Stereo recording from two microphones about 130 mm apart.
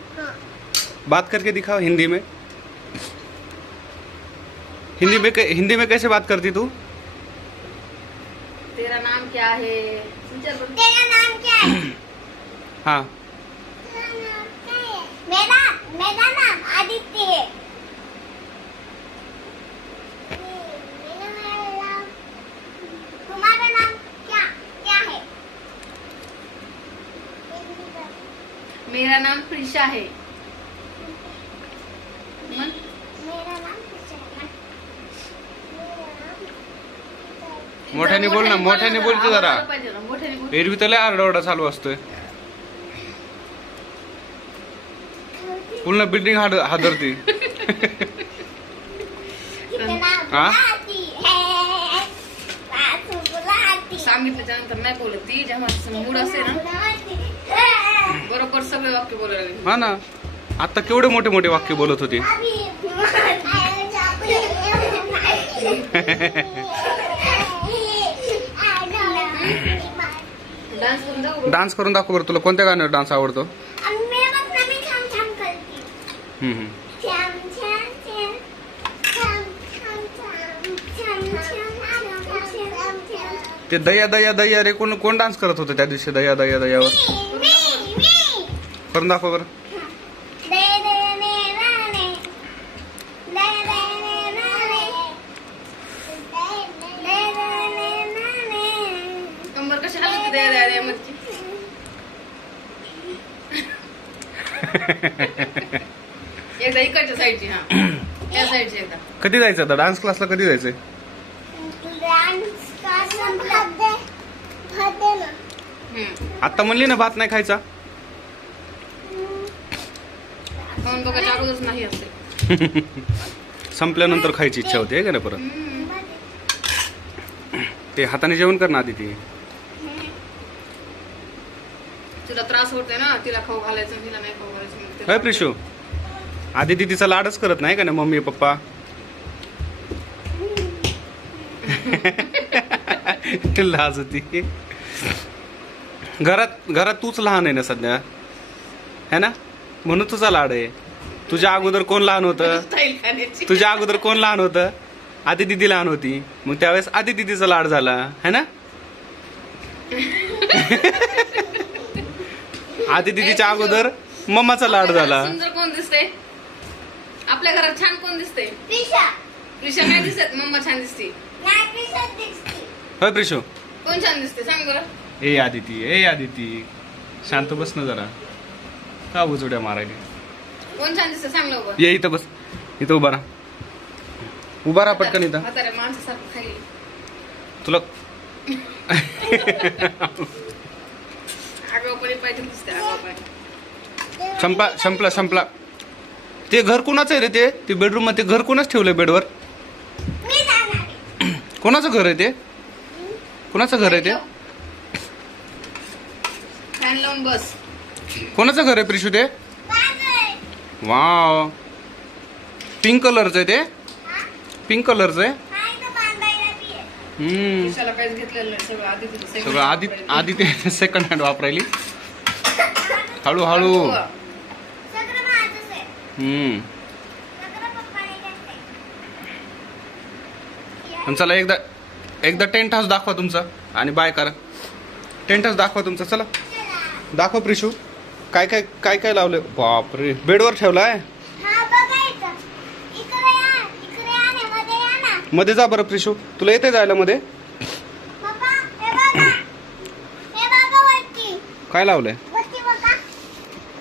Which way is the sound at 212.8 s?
Centre (ahead or behind).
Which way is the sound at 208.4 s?
Centre (ahead or behind).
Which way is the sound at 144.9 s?
Centre (ahead or behind).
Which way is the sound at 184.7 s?
30° right (ahead or behind).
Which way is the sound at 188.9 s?
Centre (ahead or behind).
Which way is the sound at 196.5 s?
Centre (ahead or behind).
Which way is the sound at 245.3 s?
5° right (ahead or behind).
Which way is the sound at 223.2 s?
Centre (ahead or behind).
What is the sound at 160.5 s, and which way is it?
A man's voice, centre (ahead or behind).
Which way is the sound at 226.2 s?
5° right (ahead or behind).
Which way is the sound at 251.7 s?
10° right (ahead or behind).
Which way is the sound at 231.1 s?
Centre (ahead or behind).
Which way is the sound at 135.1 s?
5° right (ahead or behind).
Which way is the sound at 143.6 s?
Centre (ahead or behind).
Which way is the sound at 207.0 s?
90° right.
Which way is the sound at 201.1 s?
Centre (ahead or behind).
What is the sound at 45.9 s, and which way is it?
A man's voice, 5° right (ahead or behind).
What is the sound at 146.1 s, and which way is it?
A man's voice, centre (ahead or behind).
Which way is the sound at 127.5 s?
10° right (ahead or behind).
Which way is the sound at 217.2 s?
Centre (ahead or behind).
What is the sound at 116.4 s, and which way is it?
Speech, 5° right (ahead or behind).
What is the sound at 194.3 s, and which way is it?
A man's voice, 5° right (ahead or behind).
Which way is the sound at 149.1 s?
Centre (ahead or behind).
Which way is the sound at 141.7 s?
5° right (ahead or behind).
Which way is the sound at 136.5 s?
5° right (ahead or behind).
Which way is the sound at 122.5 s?
5° right (ahead or behind).